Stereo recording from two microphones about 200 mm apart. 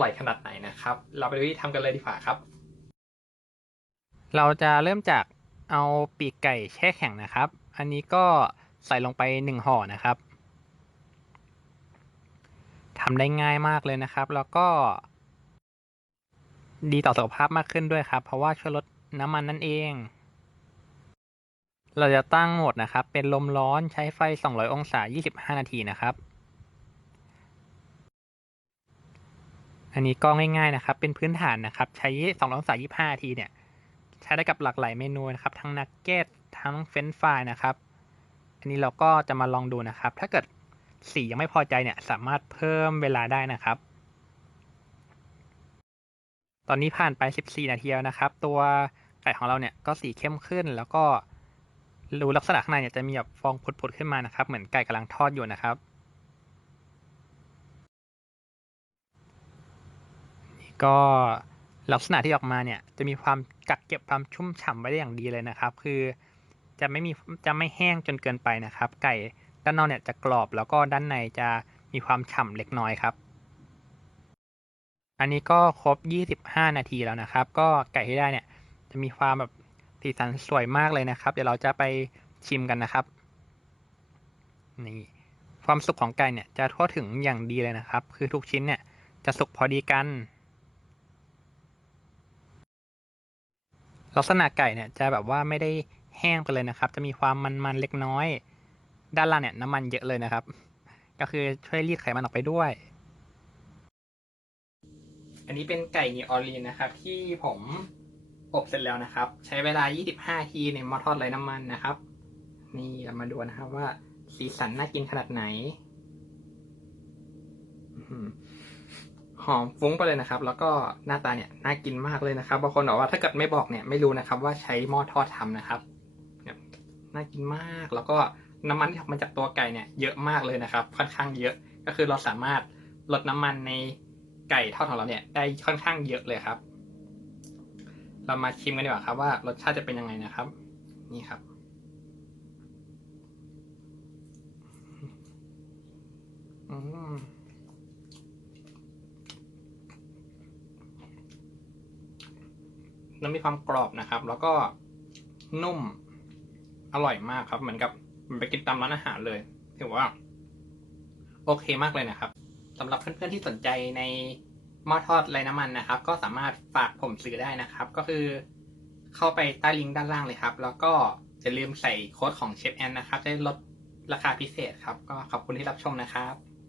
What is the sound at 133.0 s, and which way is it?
Speech, centre (ahead or behind).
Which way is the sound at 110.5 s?
Centre (ahead or behind).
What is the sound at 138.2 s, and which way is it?
Speech, centre (ahead or behind).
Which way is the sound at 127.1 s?
Centre (ahead or behind).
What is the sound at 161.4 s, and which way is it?
Speech, centre (ahead or behind).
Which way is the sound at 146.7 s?
5° left (ahead or behind).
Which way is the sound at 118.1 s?
10° left (ahead or behind).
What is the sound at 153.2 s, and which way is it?
Speech, centre (ahead or behind).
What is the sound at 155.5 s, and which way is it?
Speech, centre (ahead or behind).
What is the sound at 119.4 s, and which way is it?
Speech, 10° left (ahead or behind).